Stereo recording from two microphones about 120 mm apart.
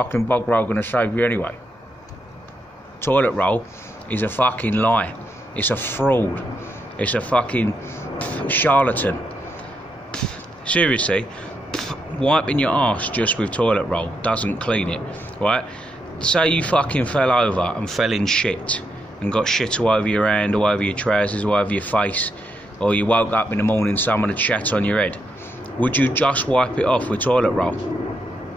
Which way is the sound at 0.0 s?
15° left (ahead or behind).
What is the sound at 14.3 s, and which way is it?
Speech, 10° left (ahead or behind).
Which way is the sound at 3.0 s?
15° left (ahead or behind).